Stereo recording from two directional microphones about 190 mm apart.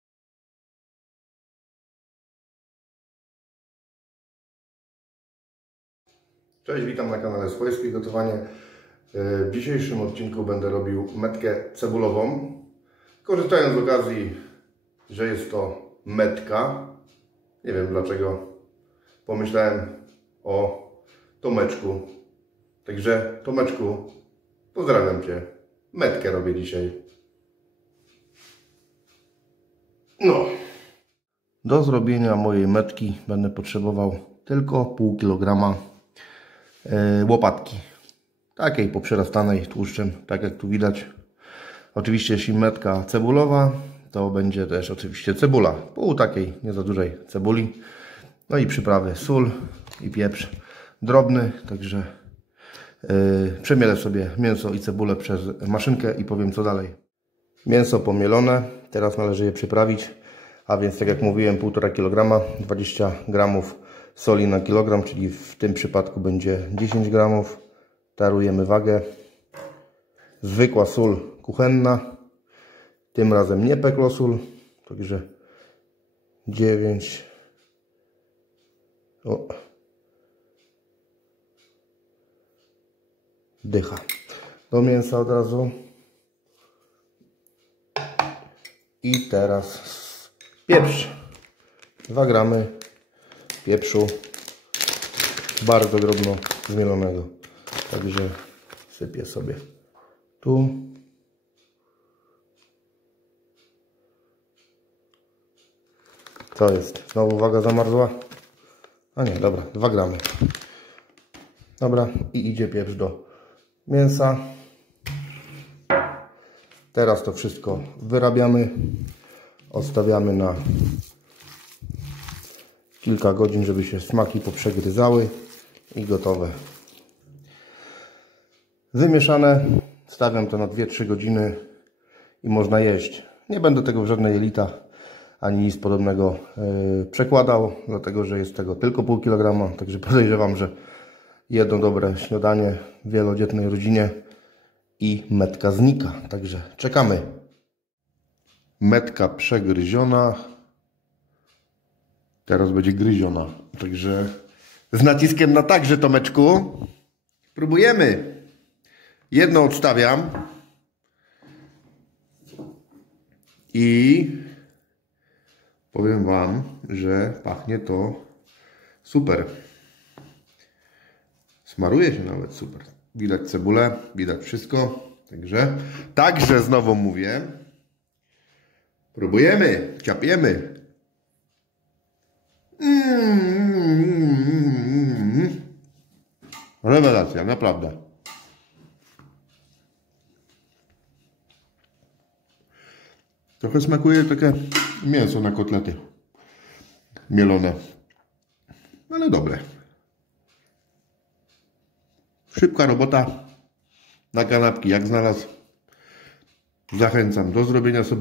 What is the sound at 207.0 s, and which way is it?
Speech, 55° left (ahead or behind).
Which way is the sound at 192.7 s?
55° left (ahead or behind).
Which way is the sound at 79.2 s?
20° left (ahead or behind).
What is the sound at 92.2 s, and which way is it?
Speech, 25° left (ahead or behind).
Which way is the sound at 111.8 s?
15° left (ahead or behind).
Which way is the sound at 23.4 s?
Centre (ahead or behind).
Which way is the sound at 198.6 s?
60° left (ahead or behind).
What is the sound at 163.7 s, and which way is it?
A man's voice, 55° left (ahead or behind).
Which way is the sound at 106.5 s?
15° left (ahead or behind).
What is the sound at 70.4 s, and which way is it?
Speech, 15° left (ahead or behind).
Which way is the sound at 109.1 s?
25° left (ahead or behind).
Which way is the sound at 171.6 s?
55° left (ahead or behind).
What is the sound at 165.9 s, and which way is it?
Speech, 55° left (ahead or behind).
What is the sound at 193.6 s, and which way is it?
A man's voice, 55° left (ahead or behind).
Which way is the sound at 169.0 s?
55° left (ahead or behind).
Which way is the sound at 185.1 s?
55° left (ahead or behind).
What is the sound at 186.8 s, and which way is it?
Speech, 50° left (ahead or behind).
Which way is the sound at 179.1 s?
55° left (ahead or behind).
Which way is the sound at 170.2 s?
5° left (ahead or behind).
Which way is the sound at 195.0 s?
35° left (ahead or behind).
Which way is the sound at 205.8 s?
55° left (ahead or behind).